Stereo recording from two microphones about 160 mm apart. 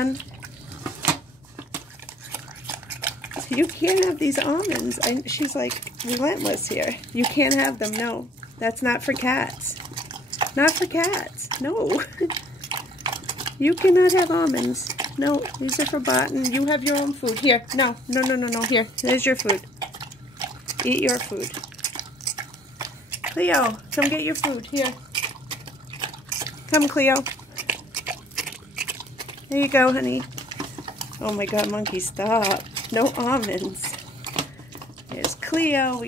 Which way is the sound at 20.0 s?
25° right (ahead or behind).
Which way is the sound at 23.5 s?
5° right (ahead or behind).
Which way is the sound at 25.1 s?
30° right (ahead or behind).